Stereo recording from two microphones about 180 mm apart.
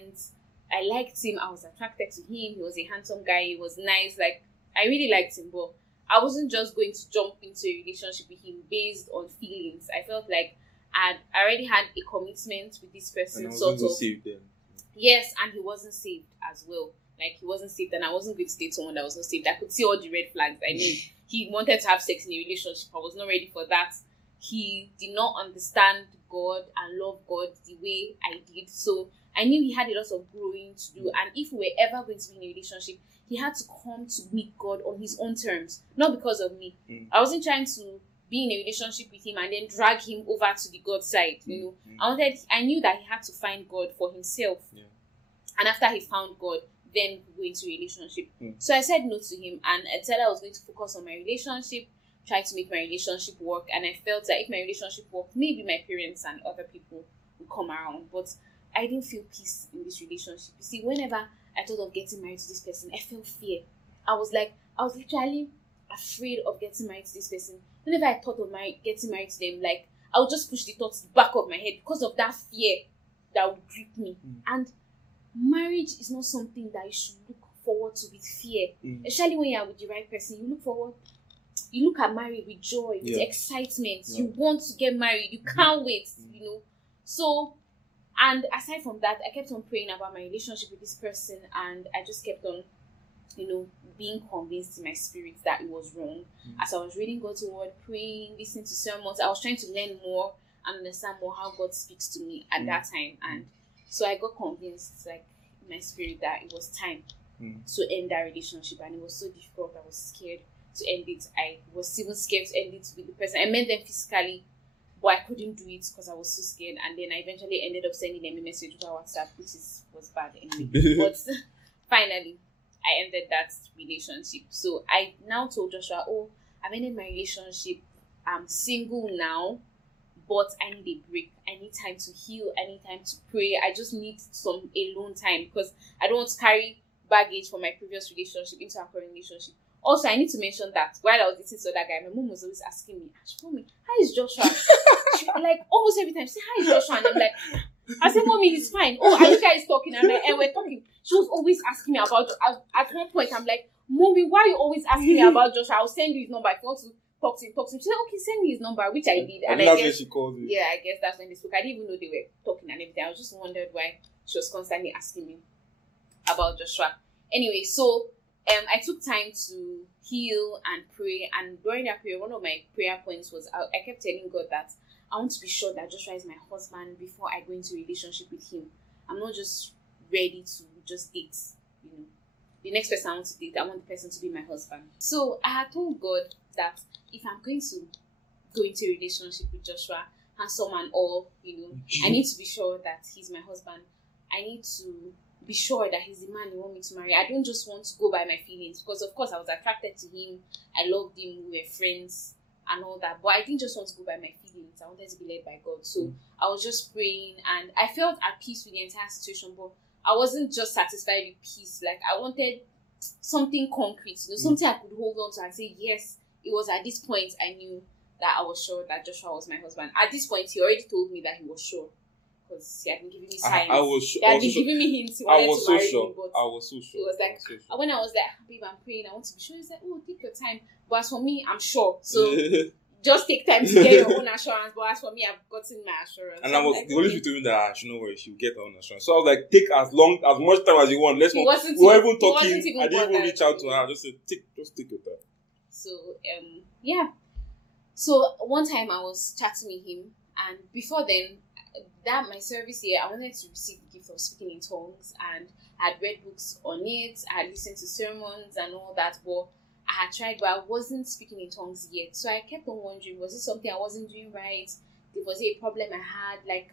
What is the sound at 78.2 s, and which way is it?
A woman's voice, 5° right (ahead or behind).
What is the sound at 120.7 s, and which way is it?
Speech, 20° left (ahead or behind).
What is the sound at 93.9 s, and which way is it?
A woman's voice, 5° right (ahead or behind).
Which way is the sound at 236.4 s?
40° left (ahead or behind).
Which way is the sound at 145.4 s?
5° right (ahead or behind).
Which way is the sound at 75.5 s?
5° right (ahead or behind).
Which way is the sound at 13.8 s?
25° left (ahead or behind).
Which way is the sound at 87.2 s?
5° right (ahead or behind).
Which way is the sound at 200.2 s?
20° left (ahead or behind).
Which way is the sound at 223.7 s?
35° left (ahead or behind).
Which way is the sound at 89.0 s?
Centre (ahead or behind).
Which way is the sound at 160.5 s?
5° right (ahead or behind).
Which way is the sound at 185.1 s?
25° left (ahead or behind).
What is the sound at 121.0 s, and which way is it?
A woman's voice, centre (ahead or behind).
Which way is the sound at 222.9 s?
20° left (ahead or behind).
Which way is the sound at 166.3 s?
5° right (ahead or behind).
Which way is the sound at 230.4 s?
20° left (ahead or behind).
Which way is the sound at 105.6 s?
5° right (ahead or behind).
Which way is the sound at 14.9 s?
5° right (ahead or behind).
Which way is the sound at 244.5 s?
40° left (ahead or behind).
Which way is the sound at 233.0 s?
25° left (ahead or behind).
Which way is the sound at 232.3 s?
40° left (ahead or behind).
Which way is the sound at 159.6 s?
25° left (ahead or behind).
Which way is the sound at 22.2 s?
5° right (ahead or behind).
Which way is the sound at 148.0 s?
10° right (ahead or behind).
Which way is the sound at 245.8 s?
20° left (ahead or behind).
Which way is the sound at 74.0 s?
5° right (ahead or behind).